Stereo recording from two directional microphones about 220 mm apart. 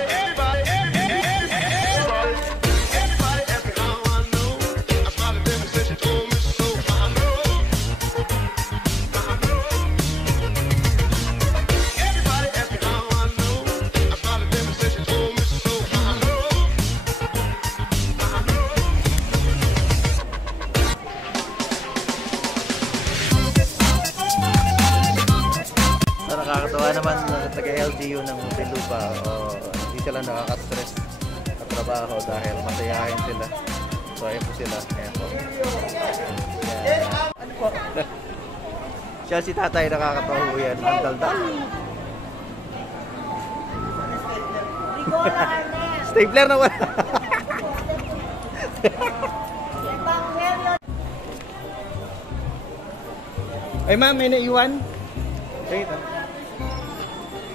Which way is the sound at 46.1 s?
5° left (ahead or behind).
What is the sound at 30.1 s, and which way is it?
Speech, centre (ahead or behind).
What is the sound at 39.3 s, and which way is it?
Speech, centre (ahead or behind).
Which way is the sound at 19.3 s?
Centre (ahead or behind).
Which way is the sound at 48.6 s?
5° left (ahead or behind).